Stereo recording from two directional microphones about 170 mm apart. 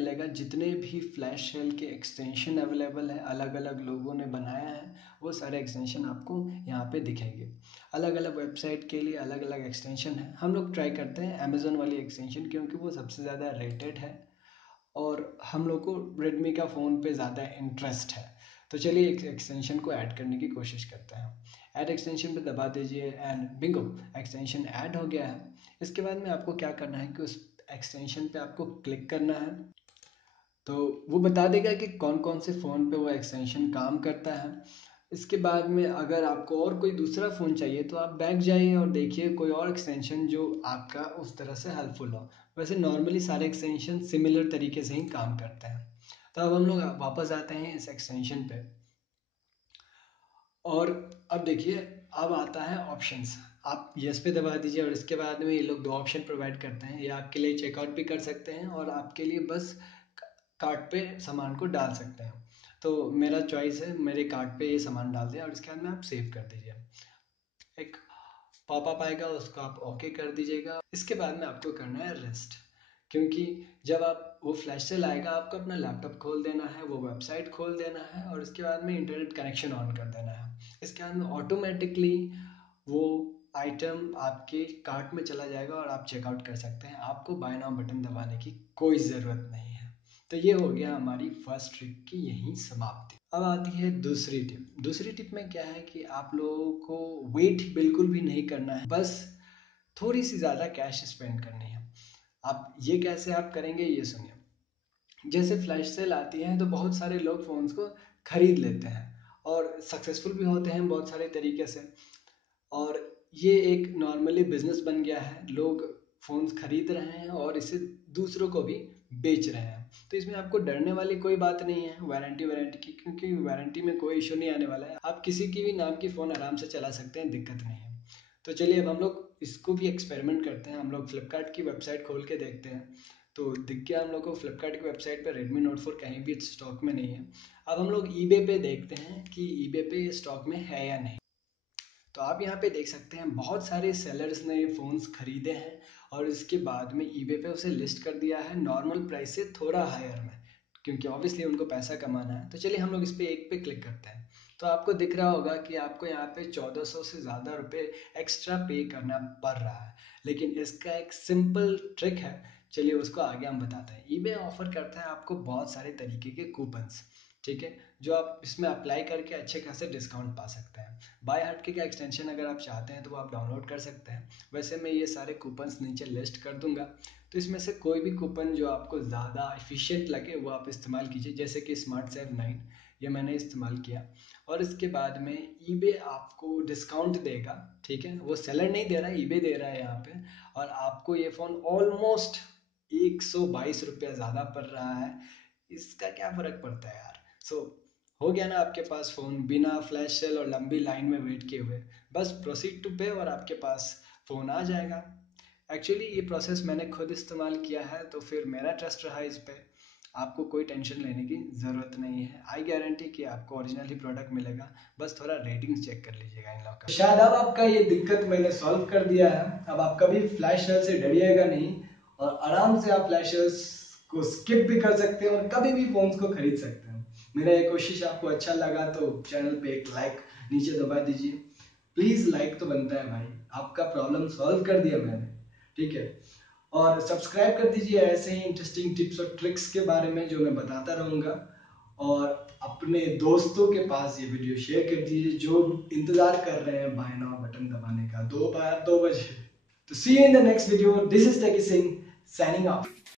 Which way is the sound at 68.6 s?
30° left (ahead or behind).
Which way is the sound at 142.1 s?
25° left (ahead or behind).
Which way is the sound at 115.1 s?
30° left (ahead or behind).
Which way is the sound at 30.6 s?
20° left (ahead or behind).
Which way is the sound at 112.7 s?
25° left (ahead or behind).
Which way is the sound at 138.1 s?
30° left (ahead or behind).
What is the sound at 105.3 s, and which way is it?
Speech, 25° left (ahead or behind).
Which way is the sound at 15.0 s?
20° left (ahead or behind).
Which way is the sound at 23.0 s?
30° left (ahead or behind).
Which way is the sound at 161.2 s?
30° left (ahead or behind).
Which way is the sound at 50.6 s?
30° left (ahead or behind).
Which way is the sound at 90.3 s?
30° left (ahead or behind).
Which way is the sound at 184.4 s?
30° left (ahead or behind).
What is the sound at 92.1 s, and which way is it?
Speech, 25° left (ahead or behind).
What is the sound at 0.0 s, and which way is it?
Speech, 30° left (ahead or behind).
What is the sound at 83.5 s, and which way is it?
Speech, 25° left (ahead or behind).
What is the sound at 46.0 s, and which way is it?
A man's voice, 20° left (ahead or behind).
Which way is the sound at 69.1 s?
30° left (ahead or behind).